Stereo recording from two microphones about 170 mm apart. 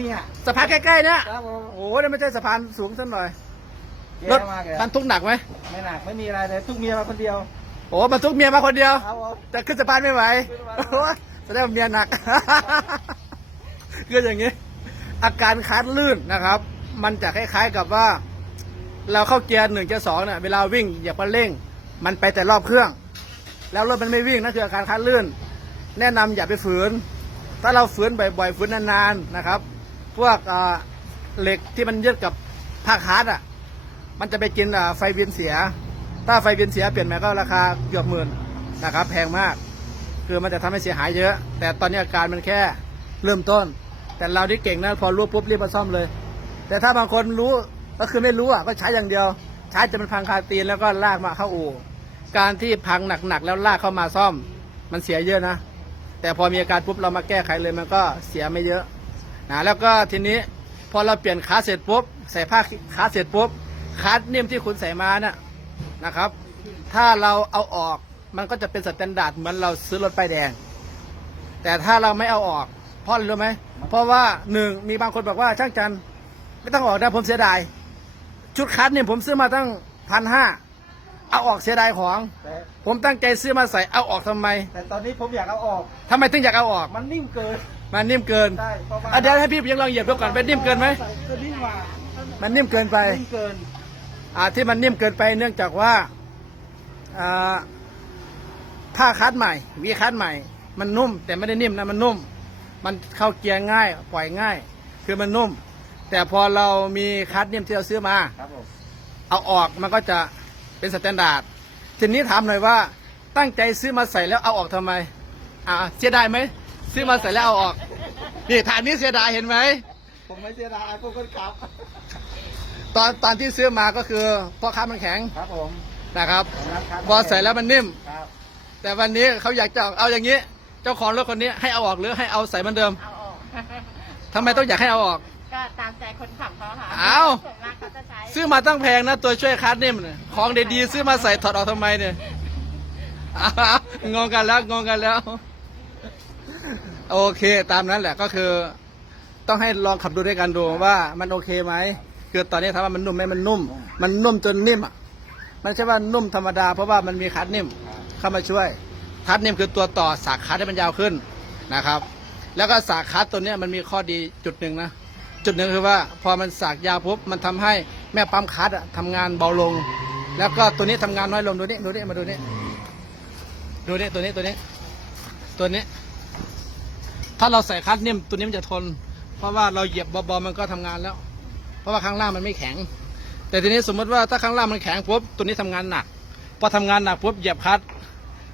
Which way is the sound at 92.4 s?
15° right (ahead or behind).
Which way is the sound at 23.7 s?
15° right (ahead or behind).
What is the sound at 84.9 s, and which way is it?
Speech, 10° left (ahead or behind).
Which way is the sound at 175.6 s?
Centre (ahead or behind).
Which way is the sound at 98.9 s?
15° right (ahead or behind).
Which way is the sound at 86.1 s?
10° right (ahead or behind).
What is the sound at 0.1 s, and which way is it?
Speech, 10° right (ahead or behind).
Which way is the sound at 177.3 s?
5° left (ahead or behind).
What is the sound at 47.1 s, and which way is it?
Speech, 20° right (ahead or behind).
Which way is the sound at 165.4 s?
15° right (ahead or behind).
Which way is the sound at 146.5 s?
20° right (ahead or behind).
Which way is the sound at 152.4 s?
5° right (ahead or behind).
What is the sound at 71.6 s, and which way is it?
A man's voice, 15° right (ahead or behind).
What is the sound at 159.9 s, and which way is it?
Speech, 5° right (ahead or behind).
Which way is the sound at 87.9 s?
15° right (ahead or behind).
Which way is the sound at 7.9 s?
10° right (ahead or behind).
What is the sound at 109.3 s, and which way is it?
Speech, 15° right (ahead or behind).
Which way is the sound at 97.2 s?
15° right (ahead or behind).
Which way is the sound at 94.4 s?
15° right (ahead or behind).